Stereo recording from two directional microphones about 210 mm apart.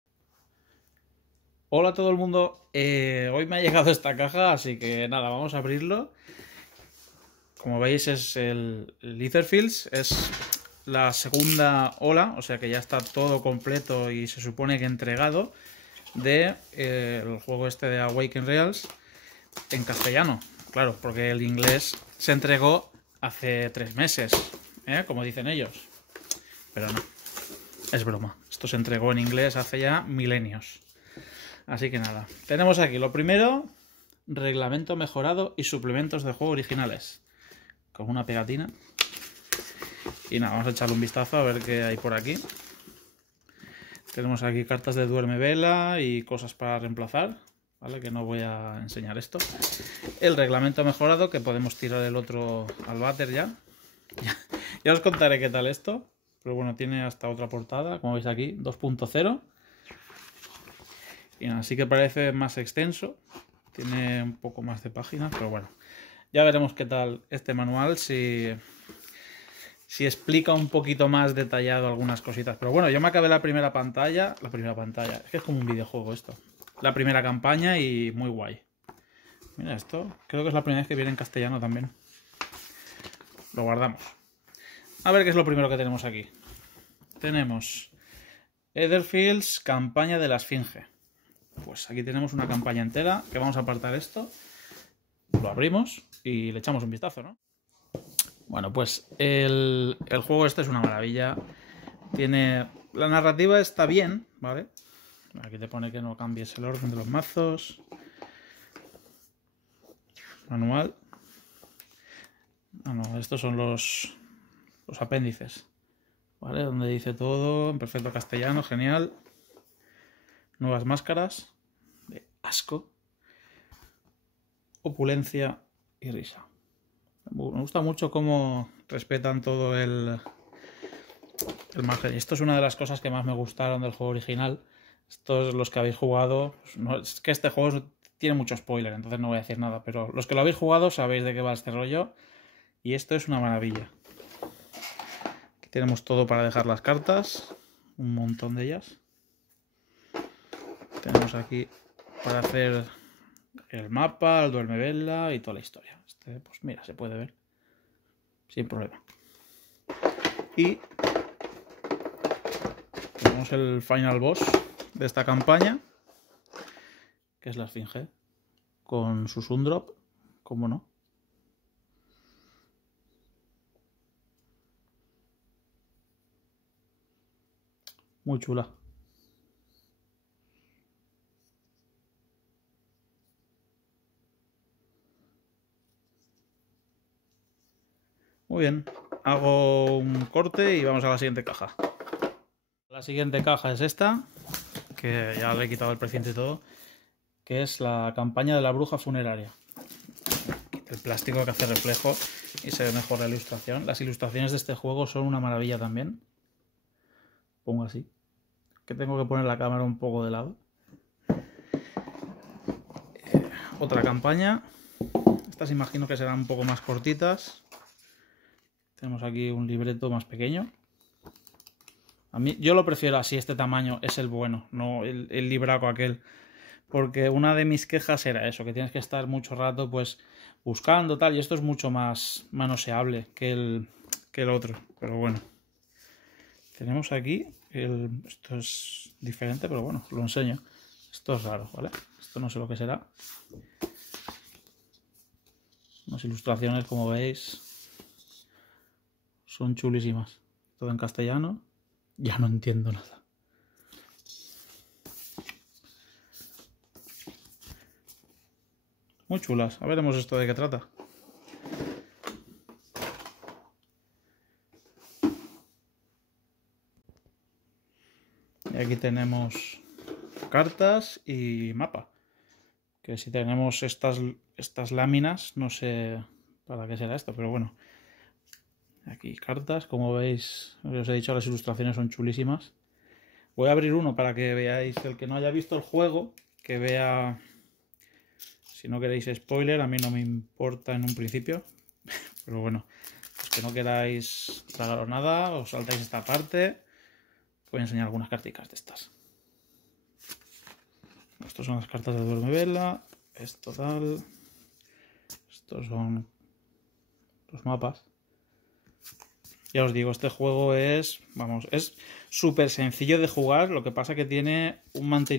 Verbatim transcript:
Hola a todo el mundo, eh, hoy me ha llegado esta caja, así que nada, vamos a abrirlo. Como veis es el Leatherfields, es la segunda ola, o sea que ya está todo completo y se supone que entregado de eh, el juego este de Awaken Realms en castellano, claro, porque el inglés se entregó hace tres meses, ¿eh? Como dicen ellos, pero no, es broma, esto se entregó en inglés hace ya milenios. Así que nada, tenemos aquí lo primero, reglamento mejorado y suplementos de juego originales, con una pegatina. Y nada, vamos a echarle un vistazo a ver qué hay por aquí. Tenemos aquí cartas de Duerme Vela y cosas para reemplazar, ¿vale? Que no voy a enseñar esto. El reglamento mejorado, que podemos tirar el otro al váter ya. Ya os contaré qué tal esto, pero bueno, tiene hasta otra portada, como veis aquí, dos punto cero. Y nada, sí que parece más extenso, tiene un poco más de páginas, pero bueno, ya veremos qué tal este manual, si, si explica un poquito más detallado algunas cositas. Pero bueno, yo me acabé la primera pantalla, la primera pantalla, es que es como un videojuego esto, la primera campaña y muy guay. Mira esto, creo que es la primera vez que viene en castellano también. Lo guardamos. A ver qué es lo primero que tenemos aquí. Tenemos Leatherfields, campaña de la Esfinge. Pues aquí tenemos una campaña entera, que vamos a apartar esto, lo abrimos y le echamos un vistazo, ¿no? Bueno, pues el, el juego este es una maravilla, tiene... La narrativa está bien, ¿vale? Aquí te pone que no cambies el orden de los mazos. Manual. Ah, no, estos son los, los apéndices, ¿vale? Donde dice todo en perfecto castellano, genial. Nuevas máscaras de asco, opulencia y risa. Me gusta mucho cómo respetan todo el, el margen. Y esto es una de las cosas que más me gustaron del juego original. Estos, los que habéis jugado, pues no, es que este juego tiene mucho spoiler, entonces no voy a decir nada, pero los que lo habéis jugado sabéis de qué va este rollo. Y esto es una maravilla. Aquí tenemos todo para dejar las cartas, un montón de ellas. Tenemos aquí para hacer el mapa, el Duerme Vela y toda la historia. Este, pues mira, se puede ver sin problema. Y tenemos el final boss de esta campaña, que es la Esfinge. con su Sundrop, ¿cómo no? Muy chula. Muy bien, hago un corte y vamos a la siguiente caja. La siguiente caja es esta, que ya le he quitado el precinto y todo, que es la campaña de la bruja funeraria. El plástico que hace reflejo y se ve mejor la ilustración. Las ilustraciones de este juego son una maravilla también. Pongo así, que tengo que poner la cámara un poco de lado. Eh, otra campaña. Estas imagino que serán un poco más cortitas. Tenemos aquí un libreto más pequeño. A mí, yo lo prefiero así, este tamaño es el bueno, no el, el libraco aquel. Porque una de mis quejas era eso, que tienes que estar mucho rato pues buscando tal, y esto es mucho más manoseable que el, que el otro. Pero bueno, tenemos aquí, el, esto es diferente, pero bueno, lo enseño. Esto es raro, ¿vale? Esto no sé lo que será. Unas ilustraciones, como veis, son chulísimas. Todo en castellano. Ya no entiendo nada. Muy chulas. A veremos esto de qué trata. Y aquí tenemos cartas y mapa. Que si tenemos estas, estas láminas, no sé para qué será esto, pero bueno. Aquí cartas, como veis, os he dicho, las ilustraciones son chulísimas. Voy a abrir uno para que veáis, el que no haya visto el juego, que vea, si no queréis spoiler, a mí no me importa en un principio, pero bueno, los que no queráis tragaros nada, os saltáis esta parte, voy a enseñar algunas carticas de estas. Estas son las cartas de Duerme Vela, esto tal, estos son los mapas. Ya os digo, este juego es, vamos, es súper sencillo de jugar, lo que pasa que tiene un mantenimiento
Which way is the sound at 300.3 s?
10° right (ahead or behind).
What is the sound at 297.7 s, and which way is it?
Speech, 50° left (ahead or behind).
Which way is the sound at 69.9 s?
55° left (ahead or behind).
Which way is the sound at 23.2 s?
35° left (ahead or behind).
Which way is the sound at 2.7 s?
50° left (ahead or behind).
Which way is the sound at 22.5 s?
55° left (ahead or behind).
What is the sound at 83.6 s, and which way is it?
Speech, 55° left (ahead or behind).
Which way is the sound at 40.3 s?
45° left (ahead or behind).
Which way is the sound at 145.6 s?
55° left (ahead or behind).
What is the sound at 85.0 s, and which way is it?
Speech, 50° left (ahead or behind).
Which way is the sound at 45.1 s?
40° left (ahead or behind).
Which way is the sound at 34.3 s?
25° left (ahead or behind).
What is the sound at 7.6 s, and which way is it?
Speech, 45° left (ahead or behind).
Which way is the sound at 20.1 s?
55° left (ahead or behind).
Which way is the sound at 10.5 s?
50° left (ahead or behind).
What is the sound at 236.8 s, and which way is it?
Speech, 40° left (ahead or behind).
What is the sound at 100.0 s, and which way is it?
Speech, 50° left (ahead or behind).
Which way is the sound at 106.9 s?
50° left (ahead or behind).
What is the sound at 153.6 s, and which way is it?
Speech, 40° left (ahead or behind).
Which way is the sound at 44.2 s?
45° left (ahead or behind).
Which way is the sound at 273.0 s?
25° left (ahead or behind).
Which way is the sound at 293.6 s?
35° left (ahead or behind).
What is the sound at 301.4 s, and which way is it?
Speech, 30° left (ahead or behind).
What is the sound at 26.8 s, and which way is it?
Speech, 45° left (ahead or behind).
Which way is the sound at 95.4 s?
30° left (ahead or behind).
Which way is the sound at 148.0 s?
45° left (ahead or behind).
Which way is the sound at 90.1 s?
40° left (ahead or behind).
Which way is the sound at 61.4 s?
40° left (ahead or behind).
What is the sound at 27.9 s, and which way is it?
Speech, 45° left (ahead or behind).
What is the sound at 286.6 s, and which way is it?
Speech, 45° left (ahead or behind).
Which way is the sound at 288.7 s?
40° left (ahead or behind).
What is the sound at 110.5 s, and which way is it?
Speech, 40° left (ahead or behind).